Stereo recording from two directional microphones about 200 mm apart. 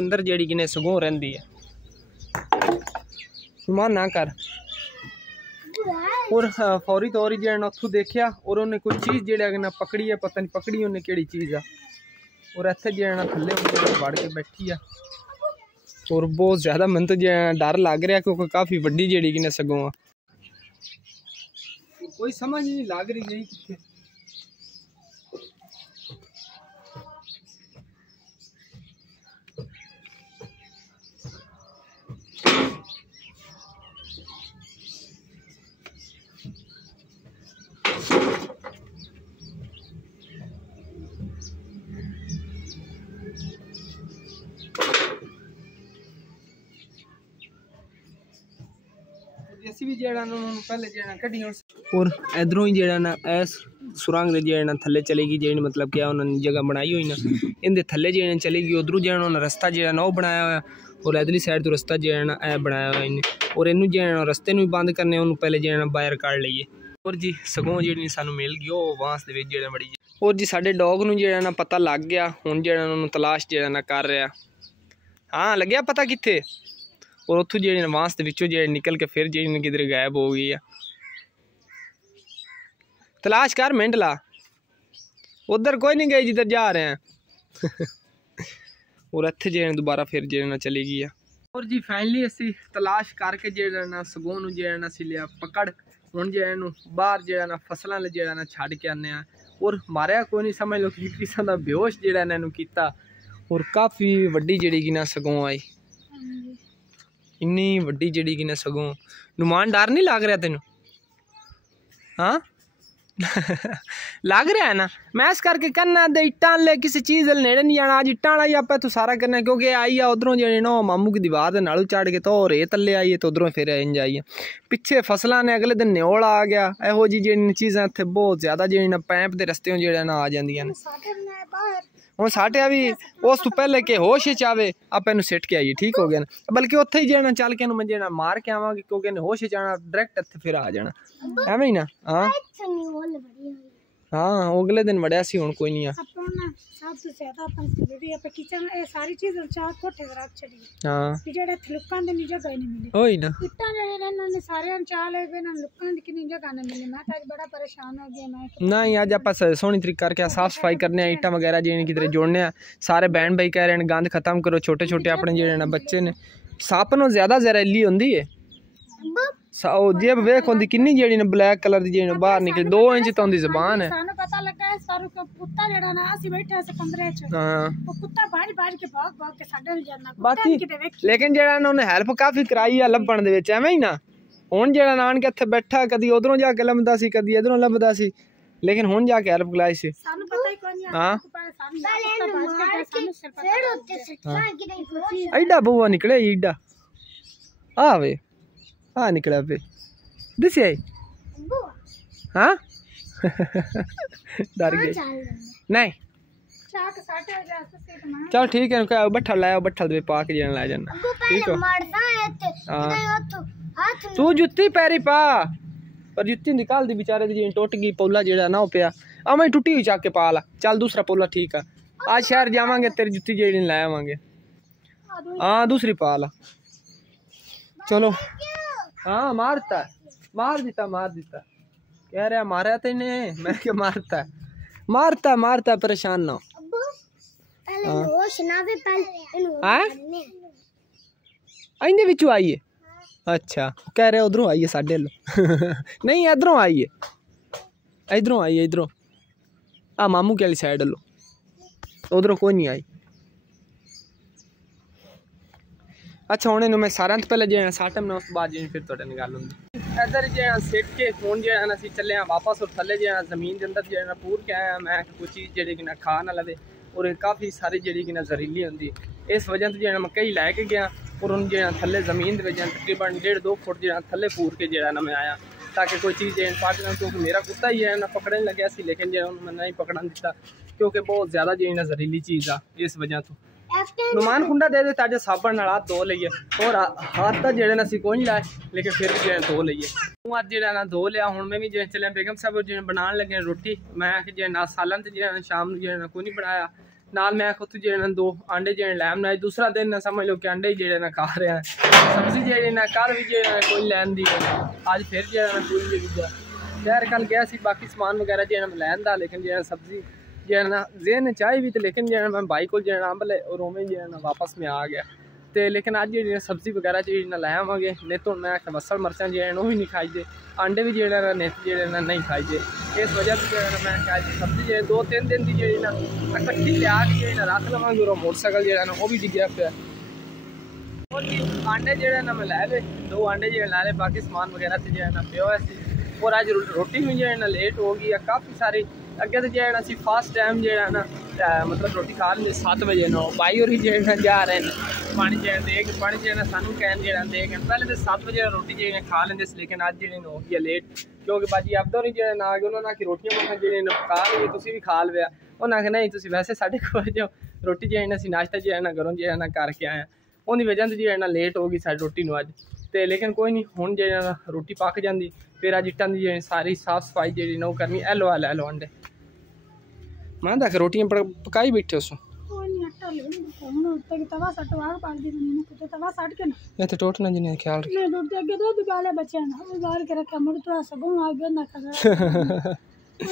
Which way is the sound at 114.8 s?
15° right (ahead or behind).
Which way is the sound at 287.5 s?
5° right (ahead or behind).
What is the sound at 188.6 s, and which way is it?
Speech, 5° right (ahead or behind).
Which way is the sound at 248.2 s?
25° left (ahead or behind).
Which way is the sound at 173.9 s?
15° left (ahead or behind).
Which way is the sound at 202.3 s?
10° right (ahead or behind).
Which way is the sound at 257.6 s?
40° right (ahead or behind).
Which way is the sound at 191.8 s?
55° left (ahead or behind).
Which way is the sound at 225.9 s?
20° right (ahead or behind).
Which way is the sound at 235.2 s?
10° left (ahead or behind).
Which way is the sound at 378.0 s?
10° left (ahead or behind).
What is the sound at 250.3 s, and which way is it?
Speech, 35° left (ahead or behind).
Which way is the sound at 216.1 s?
10° right (ahead or behind).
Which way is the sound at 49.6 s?
10° right (ahead or behind).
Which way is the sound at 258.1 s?
5° left (ahead or behind).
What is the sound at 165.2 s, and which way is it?
Speech, 20° right (ahead or behind).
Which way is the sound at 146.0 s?
50° left (ahead or behind).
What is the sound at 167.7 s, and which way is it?
Speech, 5° right (ahead or behind).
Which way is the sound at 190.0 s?
30° right (ahead or behind).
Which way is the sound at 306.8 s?
15° right (ahead or behind).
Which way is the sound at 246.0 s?
25° left (ahead or behind).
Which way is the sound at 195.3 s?
15° right (ahead or behind).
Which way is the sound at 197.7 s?
10° right (ahead or behind).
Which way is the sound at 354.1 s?
5° right (ahead or behind).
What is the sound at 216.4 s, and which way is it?
Speech, 20° right (ahead or behind).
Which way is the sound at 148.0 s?
20° left (ahead or behind).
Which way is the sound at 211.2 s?
5° right (ahead or behind).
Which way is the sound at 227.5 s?
15° right (ahead or behind).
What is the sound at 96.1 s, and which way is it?
Speech, 10° right (ahead or behind).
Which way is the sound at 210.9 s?
20° left (ahead or behind).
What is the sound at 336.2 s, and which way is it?
Speech, centre (ahead or behind).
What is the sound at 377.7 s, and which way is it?
Speech, centre (ahead or behind).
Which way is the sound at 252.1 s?
15° right (ahead or behind).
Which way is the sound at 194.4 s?
50° left (ahead or behind).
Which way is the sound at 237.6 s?
50° left (ahead or behind).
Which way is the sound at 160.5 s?
Centre (ahead or behind).